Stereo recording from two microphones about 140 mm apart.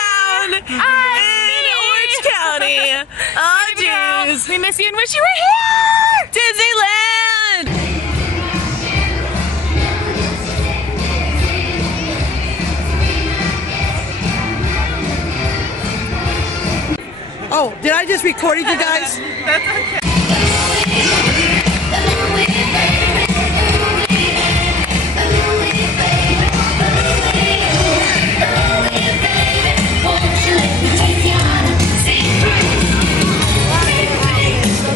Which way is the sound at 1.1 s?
25° left (ahead or behind).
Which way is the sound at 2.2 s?
15° left (ahead or behind).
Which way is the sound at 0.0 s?
25° left (ahead or behind).